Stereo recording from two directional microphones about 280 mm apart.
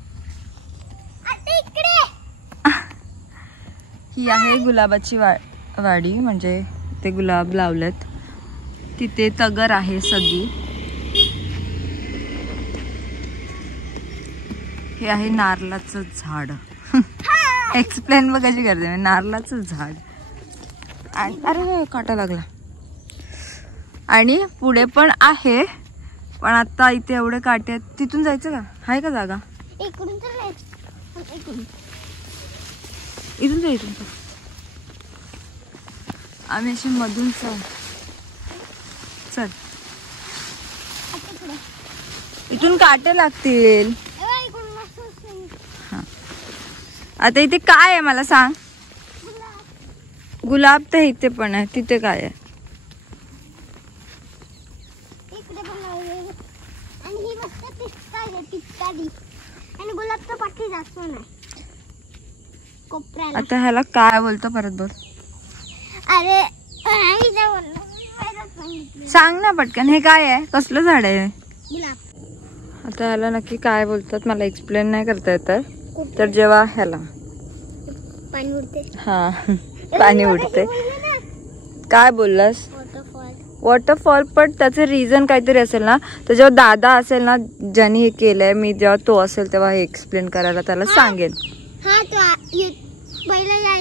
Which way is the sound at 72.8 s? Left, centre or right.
Centre.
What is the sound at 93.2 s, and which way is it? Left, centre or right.
Child singing, right.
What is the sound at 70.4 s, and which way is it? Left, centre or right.
Speech, centre.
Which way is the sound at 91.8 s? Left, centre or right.
Right.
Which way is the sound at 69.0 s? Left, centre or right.
Centre.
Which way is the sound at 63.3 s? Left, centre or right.
Centre.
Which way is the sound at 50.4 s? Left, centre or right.
Centre.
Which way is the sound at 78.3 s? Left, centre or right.
Right.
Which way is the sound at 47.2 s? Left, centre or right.
Centre.